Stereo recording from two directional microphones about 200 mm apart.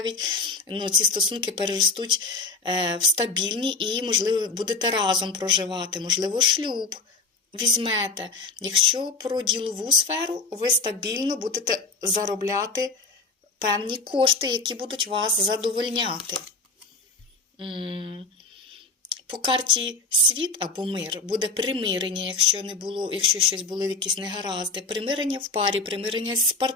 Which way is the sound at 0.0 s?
20° right (ahead or behind).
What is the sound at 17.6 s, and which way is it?
Speech, 25° right (ahead or behind).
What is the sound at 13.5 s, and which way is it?
Speech, 25° right (ahead or behind).